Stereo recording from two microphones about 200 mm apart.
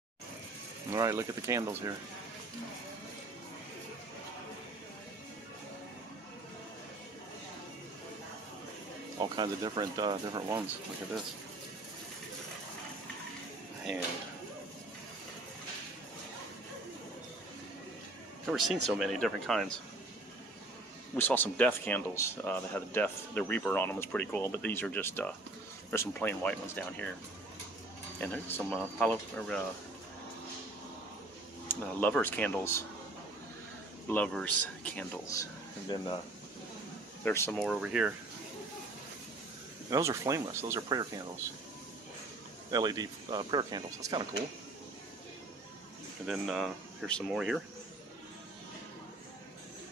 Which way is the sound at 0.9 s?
15° right (ahead or behind).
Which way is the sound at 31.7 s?
10° left (ahead or behind).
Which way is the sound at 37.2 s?
10° left (ahead or behind).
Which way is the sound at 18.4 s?
Centre (ahead or behind).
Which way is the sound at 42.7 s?
20° right (ahead or behind).